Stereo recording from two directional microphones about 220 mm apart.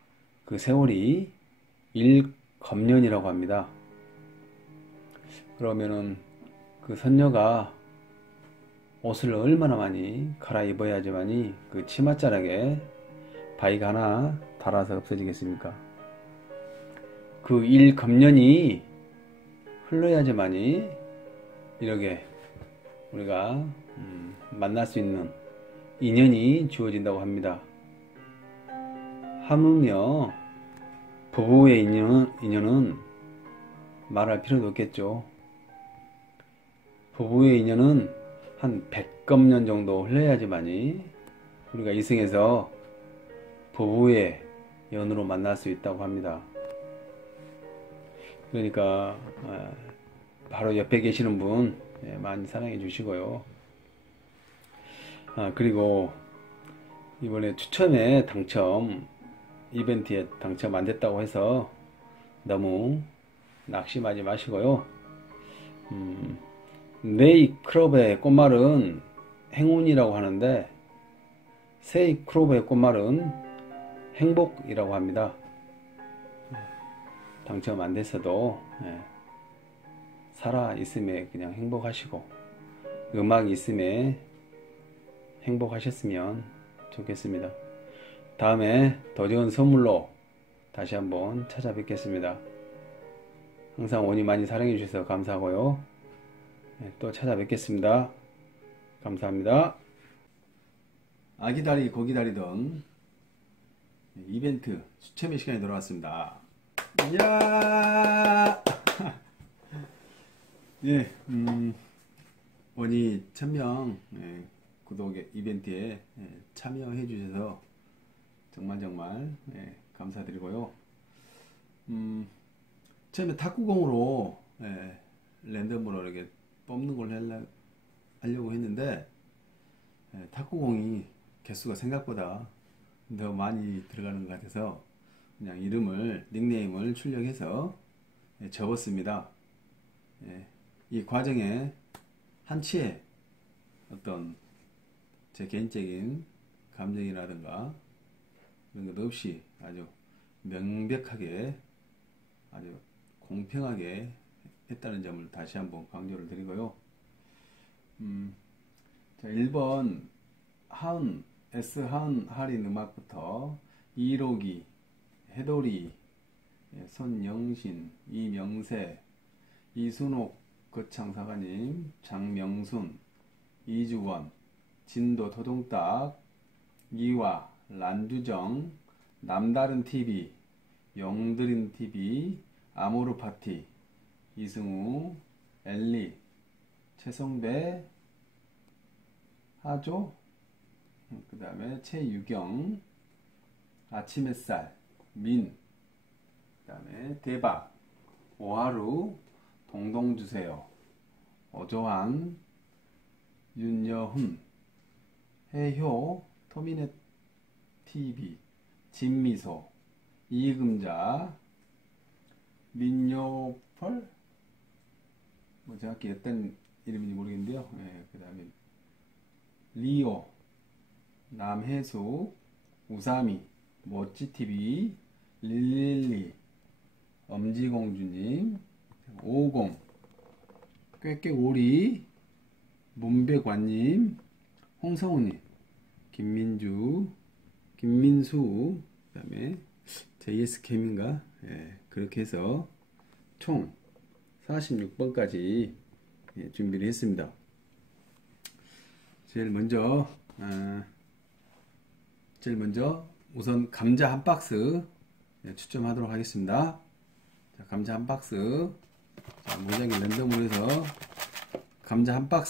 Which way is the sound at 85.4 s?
25° left (ahead or behind).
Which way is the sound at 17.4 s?
25° left (ahead or behind).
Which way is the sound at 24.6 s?
25° left (ahead or behind).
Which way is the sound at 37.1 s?
25° left (ahead or behind).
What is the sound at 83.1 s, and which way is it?
Speech, 25° left (ahead or behind).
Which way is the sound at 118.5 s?
35° left (ahead or behind).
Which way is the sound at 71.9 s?
30° left (ahead or behind).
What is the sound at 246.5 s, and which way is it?
Speech, 45° left (ahead or behind).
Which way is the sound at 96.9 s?
30° left (ahead or behind).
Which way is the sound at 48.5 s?
30° left (ahead or behind).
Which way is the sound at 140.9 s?
35° left (ahead or behind).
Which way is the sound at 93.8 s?
25° left (ahead or behind).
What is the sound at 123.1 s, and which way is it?
Speech, 35° left (ahead or behind).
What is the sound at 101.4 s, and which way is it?
Speech, 35° left (ahead or behind).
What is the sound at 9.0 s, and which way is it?
Speech, 25° left (ahead or behind).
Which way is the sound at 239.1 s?
40° left (ahead or behind).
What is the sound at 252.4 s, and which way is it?
Speech, 45° left (ahead or behind).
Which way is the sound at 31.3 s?
30° left (ahead or behind).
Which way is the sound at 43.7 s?
25° left (ahead or behind).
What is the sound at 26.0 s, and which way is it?
Speech, 25° left (ahead or behind).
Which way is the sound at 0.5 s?
25° left (ahead or behind).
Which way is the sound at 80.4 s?
30° left (ahead or behind).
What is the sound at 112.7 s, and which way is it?
Speech, 35° left (ahead or behind).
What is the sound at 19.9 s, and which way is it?
Speech, 30° left (ahead or behind).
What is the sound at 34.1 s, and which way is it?
Speech, 25° left (ahead or behind).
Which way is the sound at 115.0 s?
35° left (ahead or behind).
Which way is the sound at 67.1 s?
30° left (ahead or behind).